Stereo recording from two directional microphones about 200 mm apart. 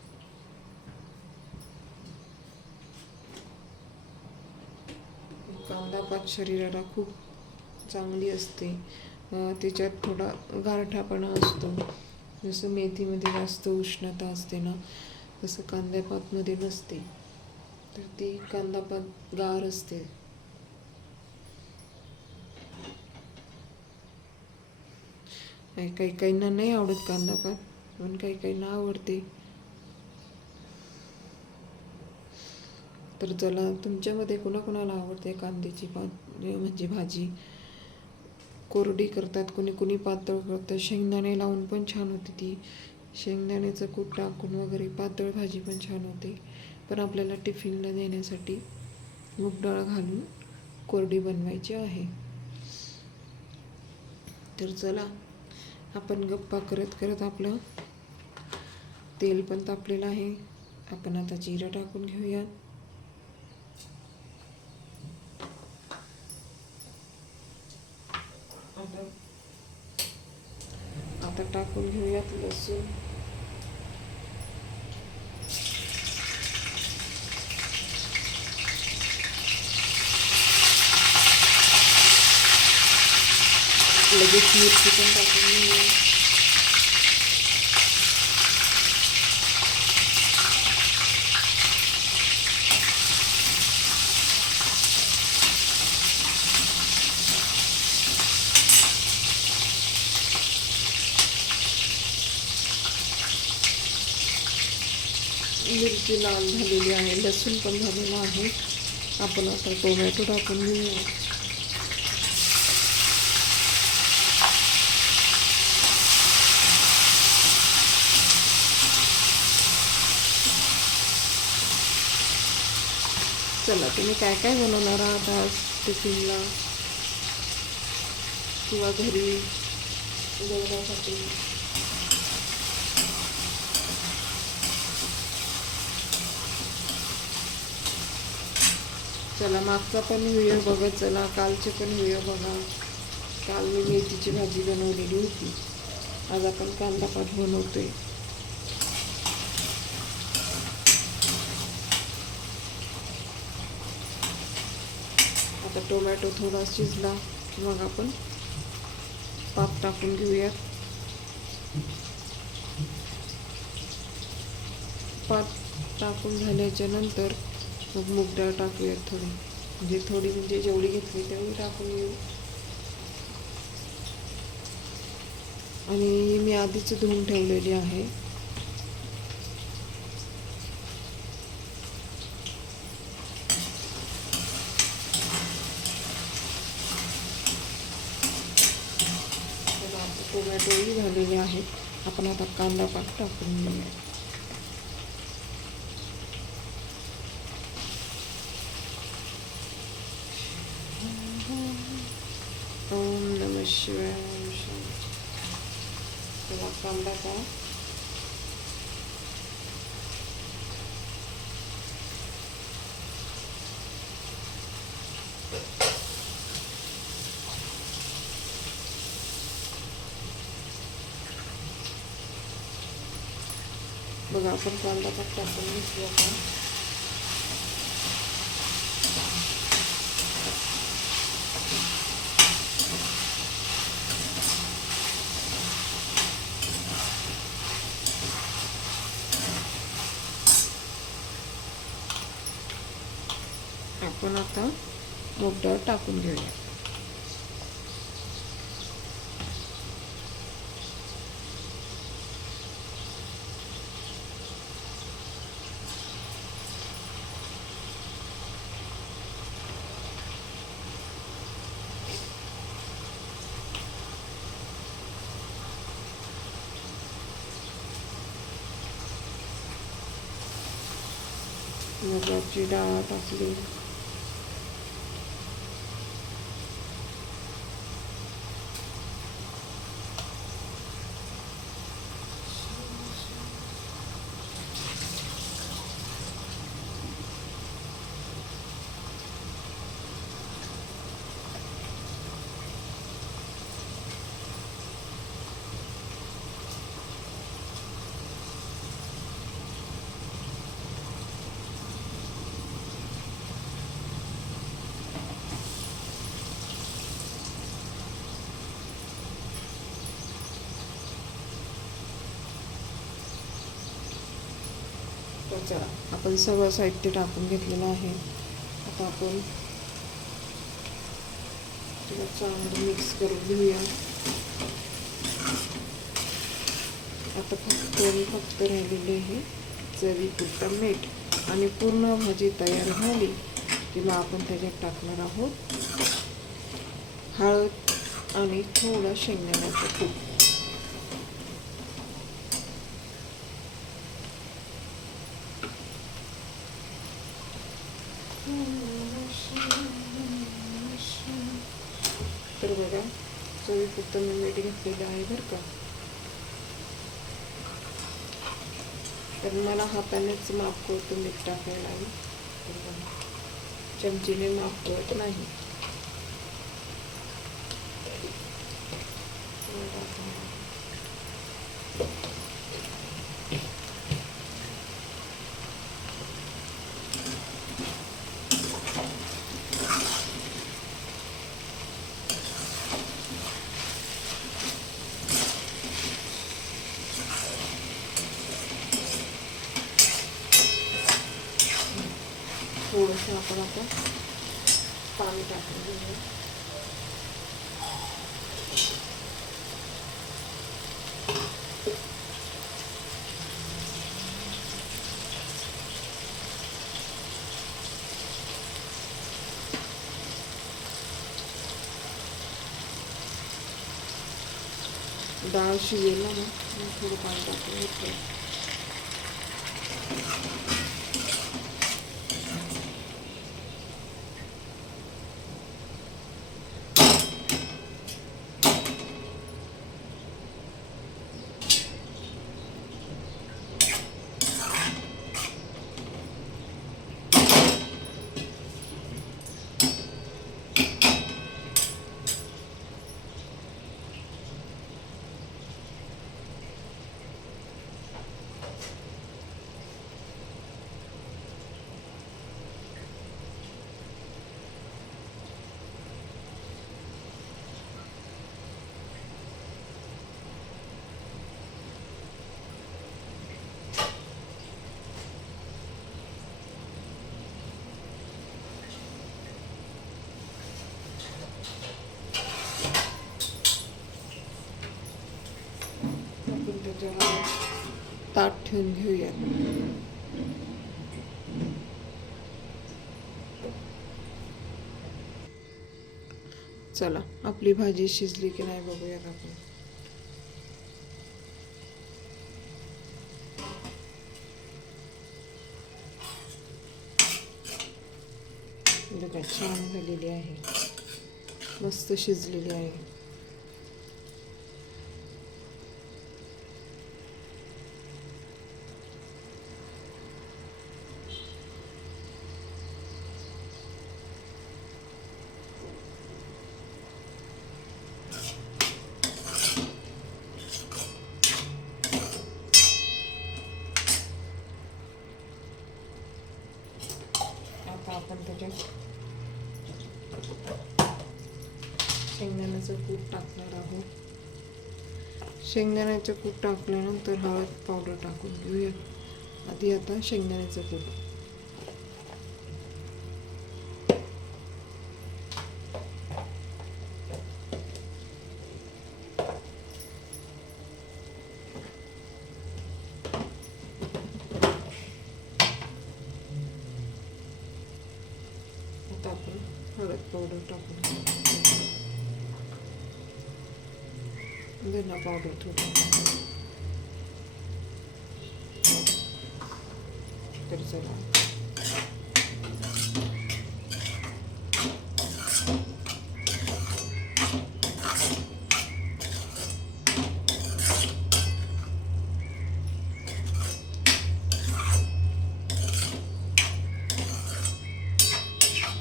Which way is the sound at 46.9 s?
45° left (ahead or behind).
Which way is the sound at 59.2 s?
45° left (ahead or behind).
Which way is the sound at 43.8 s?
50° left (ahead or behind).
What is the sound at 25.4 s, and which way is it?
A woman's voice, 50° left (ahead or behind).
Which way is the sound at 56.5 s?
55° left (ahead or behind).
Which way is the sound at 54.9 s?
55° left (ahead or behind).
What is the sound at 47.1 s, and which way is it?
Speech, 45° left (ahead or behind).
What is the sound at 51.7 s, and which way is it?
Speech, 40° left (ahead or behind).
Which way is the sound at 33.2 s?
45° left (ahead or behind).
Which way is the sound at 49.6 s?
50° left (ahead or behind).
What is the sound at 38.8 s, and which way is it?
Speech, 45° left (ahead or behind).